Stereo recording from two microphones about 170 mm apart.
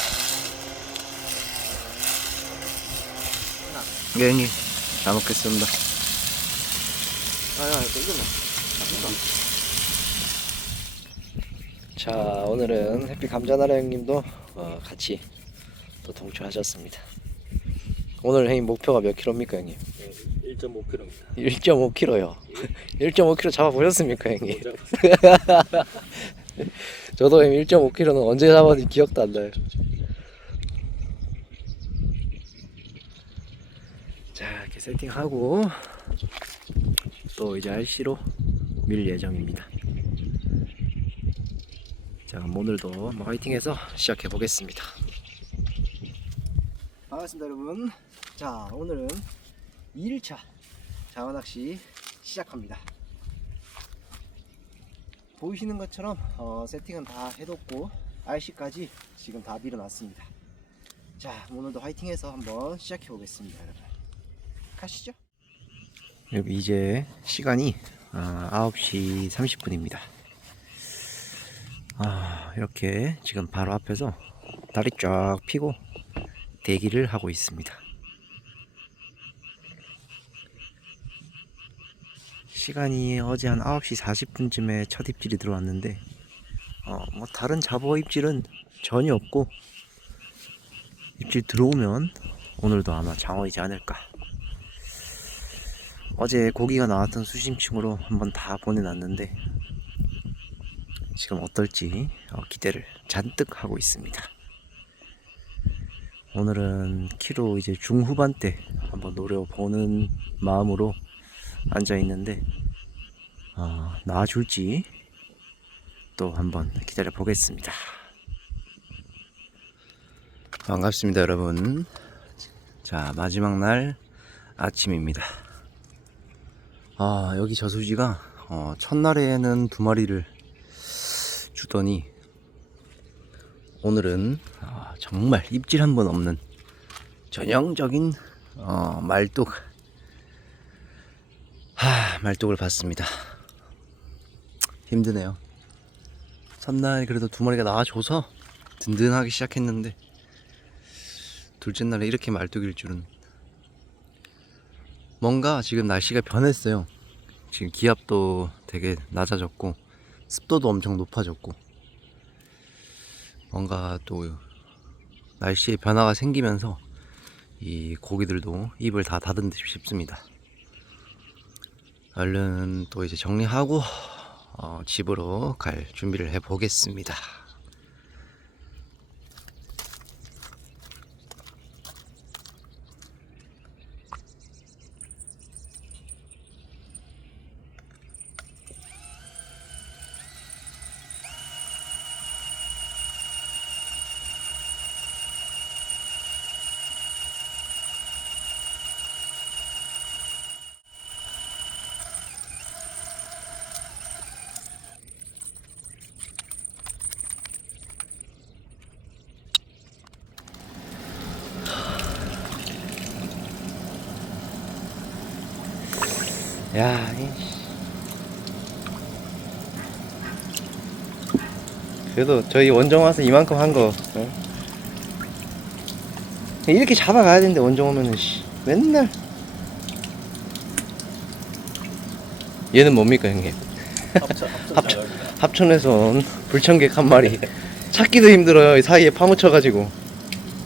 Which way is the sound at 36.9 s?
10° right (ahead or behind).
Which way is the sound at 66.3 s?
10° right (ahead or behind).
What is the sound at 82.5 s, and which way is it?
Speech, 10° right (ahead or behind).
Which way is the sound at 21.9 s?
Centre (ahead or behind).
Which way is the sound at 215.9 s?
15° right (ahead or behind).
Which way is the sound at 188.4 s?
5° left (ahead or behind).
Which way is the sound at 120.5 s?
Centre (ahead or behind).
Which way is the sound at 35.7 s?
10° right (ahead or behind).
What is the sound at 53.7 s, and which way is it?
Walk, 5° left (ahead or behind).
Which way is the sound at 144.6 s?
15° right (ahead or behind).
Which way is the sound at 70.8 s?
15° right (ahead or behind).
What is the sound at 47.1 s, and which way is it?
Speech, centre (ahead or behind).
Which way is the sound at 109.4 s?
10° right (ahead or behind).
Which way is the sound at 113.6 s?
30° right (ahead or behind).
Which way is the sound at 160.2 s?
20° right (ahead or behind).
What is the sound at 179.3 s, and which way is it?
Biting, 25° left (ahead or behind).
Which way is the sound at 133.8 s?
15° left (ahead or behind).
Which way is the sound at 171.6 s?
20° right (ahead or behind).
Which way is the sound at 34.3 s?
5° right (ahead or behind).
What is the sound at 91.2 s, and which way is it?
Speech, 15° right (ahead or behind).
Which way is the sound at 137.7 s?
10° right (ahead or behind).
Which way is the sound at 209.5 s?
Centre (ahead or behind).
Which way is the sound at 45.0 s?
45° right (ahead or behind).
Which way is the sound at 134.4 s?
5° right (ahead or behind).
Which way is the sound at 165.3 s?
15° right (ahead or behind).